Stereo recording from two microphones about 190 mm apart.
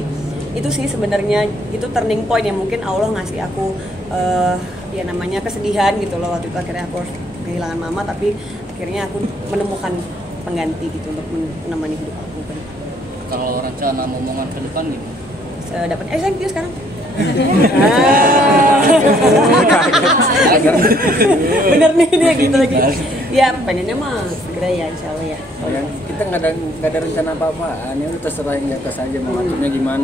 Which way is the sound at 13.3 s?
50° right (ahead or behind).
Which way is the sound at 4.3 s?
Centre (ahead or behind).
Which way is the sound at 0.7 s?
5° right (ahead or behind).